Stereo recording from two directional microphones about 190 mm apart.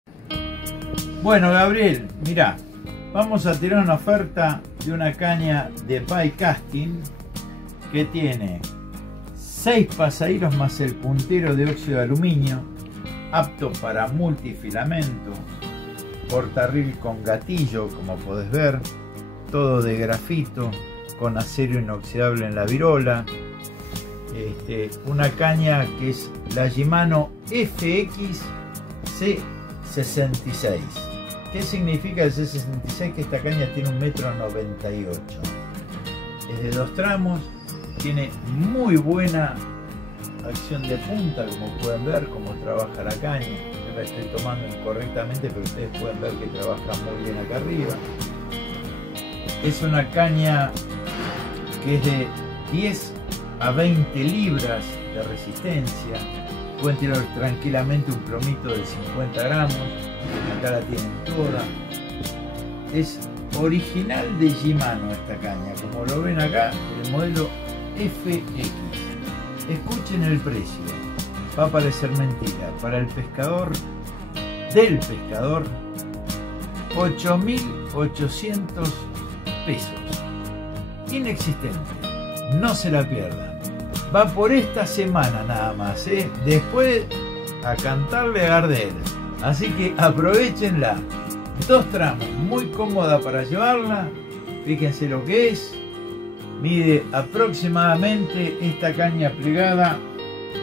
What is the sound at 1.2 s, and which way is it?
Speech, 10° right (ahead or behind).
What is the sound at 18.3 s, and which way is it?
Speech, 20° right (ahead or behind).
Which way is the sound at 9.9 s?
15° right (ahead or behind).